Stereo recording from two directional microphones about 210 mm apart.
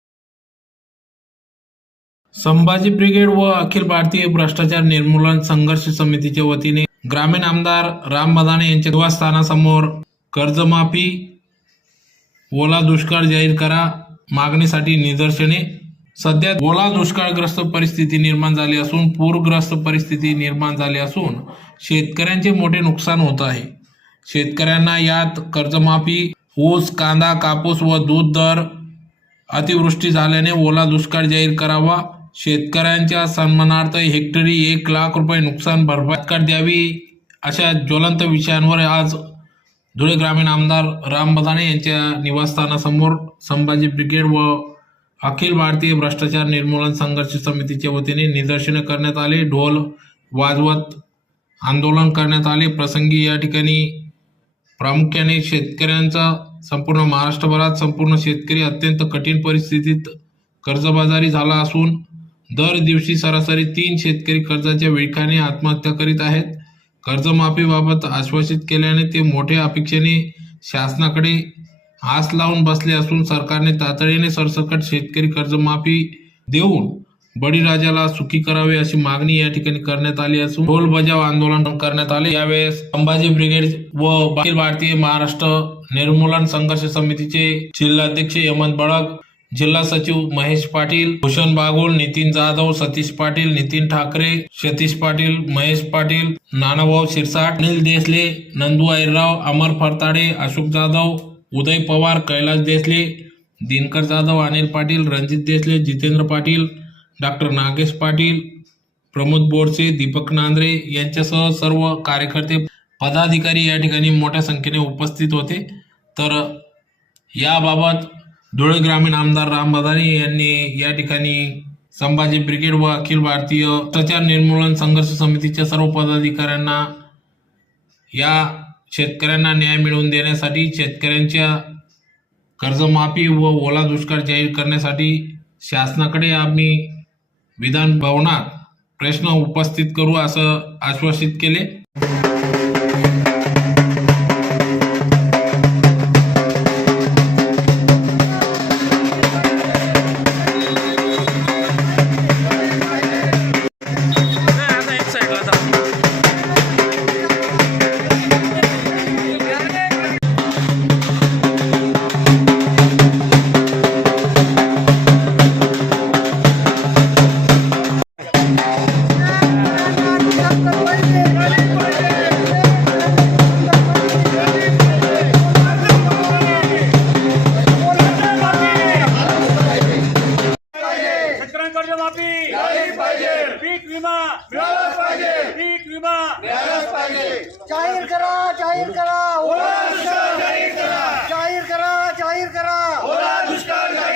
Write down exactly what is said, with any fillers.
Sambhaji brigade व अखिल भारतीय भ्रष्टाचार निर्मूलन संघर्ष समितीच्या वतीने ग्रामीण आमदार राम बदाणे यांच्या निवासस्थानासमोर कर्जमाफी, ओला दुष्काळ जाहीर करा मागणीसाठी निदर्शने. सध्या ओला दुष्काळग्रस्त परिस्थिती निर्माण झाली असून पूरग्रस्त परिस्थिती निर्माण झाली असून शेतकऱ्यांचे मोठे नुकसान होत आहे. शेतकऱ्यांना यात कर्जमाफी, ऊस, कांदा, कापूस व दूध दर अतिवृष्टी झाल्याने ओला दुष्काळ जाहीर करावा. शेतकऱ्यांच्या सन्मानार्थ हेक्टरी एक लाख रुपये नुकसान भरपाई द्यावी अशा ज्वलंत विषयांवर आज धुळे ग्रामीण आमदार राम बदाणे यांच्या निवासस्थानासमोर संभाजी ब्रिगेड व अखिल भारतीय भ्रष्टाचार निर्मूलन संघर्ष समितीच्या वतीने निदर्शने करण्यात आले. ढोल वाजवत आंदोलन करण्यात आले. प्रसंगी या ठिकाणी प्रामुख्याने शेतकऱ्यांचा संपूर्ण महाराष्ट्रभरात संपूर्ण शेतकरी अत्यंत कठीण परिस्थितीत कर्जबाजारी झाला असून दर दिवशी सरासरी तीन शेतकरी कर्जाच्या विळख्याने आत्महत्या करीत आहेत. कर्जमाफीबाबत आश्वासित केल्याने ते मोठ्या अपेक्षेने शासनाकडे आस लावून बसले असून सरकारने तातडीने सरसकट शेतकरी कर्जमाफी देऊन बळीराजाला सुखी करावे अशी मागणी या ठिकाणी करण्यात आली असून ढोल बजाव आंदोलन करण्यात आले. यावेळेस संभाजी ब्रिगेड व अखिल भारतीय महाराष्ट्र निर्मूलन संघर्ष समितीचे जिल्हाध्यक्ष हेमंत बळक, जिल्हा सचिव महेश पाटील, भूषण बागुल, नितीन जाधव, सतीश पाटील, नितीन ठाकरे, सतीश पाटील, महेश पाटील, नानाभाऊ शिरसाट, अनिल देसले, नंदू आईरराव, अमर फरताडे, अशोक जाधव, उदय पवार, कैलास देसले, दिनकर जाधव, अनिल पाटील, रणजित देसले, जितेंद्र पाटील, डॉक्टर नागेश पाटील, प्रमोद बोरसे, दीपक नांद्रे यांच्यासह सर्व कार्यकर्ते पदाधिकारी या ठिकाणी मोठ्या संख्येने उपस्थित होते. तर याबाबत धुळे ग्रामीण आमदार राम बदाणे यांनी या ठिकाणी संभाजी ब्रिगेड व अखिल भारतीय भ्रष्टाचार निर्मूलन संघर्ष समितीच्या सर्व पदाधिकाऱ्यांना या शेतकऱ्यांना न्याय मिळवून देण्यासाठी, शेतकऱ्यांच्या कर्जमाफी व ओला दुष्काळ जाहीर करण्यासाठी शासनाकडे आम्ही विधान भवनात प्रश्न उपस्थित करू असं आश्वासित केले. पीक विमा मिळालाच पाहिजे, पीक विमा मिळालाच पाहिजे. जाहीर करा, जाहीर करा, ओला दुष्काळ जाहीर करा, जाहीर करा, जाहीर करा, ओला दुष्काळ.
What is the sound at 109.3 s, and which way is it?
Speech, 35° left (ahead or behind).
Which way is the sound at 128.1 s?
5° right (ahead or behind).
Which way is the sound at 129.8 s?
5° right (ahead or behind).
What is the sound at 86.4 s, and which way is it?
A man's voice, 5° right (ahead or behind).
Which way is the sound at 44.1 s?
10° right (ahead or behind).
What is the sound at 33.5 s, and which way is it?
Speech, 25° left (ahead or behind).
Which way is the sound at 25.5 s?
25° left (ahead or behind).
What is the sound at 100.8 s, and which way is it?
Mantra, 5° left (ahead or behind).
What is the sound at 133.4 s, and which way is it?
Speech, 5° right (ahead or behind).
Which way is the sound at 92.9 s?
Centre (ahead or behind).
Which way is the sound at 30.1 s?
25° left (ahead or behind).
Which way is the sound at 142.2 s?
Centre (ahead or behind).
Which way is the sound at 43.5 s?
20° left (ahead or behind).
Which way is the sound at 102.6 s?
35° left (ahead or behind).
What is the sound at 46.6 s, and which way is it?
A man's voice, 20° left (ahead or behind).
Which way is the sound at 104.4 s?
Centre (ahead or behind).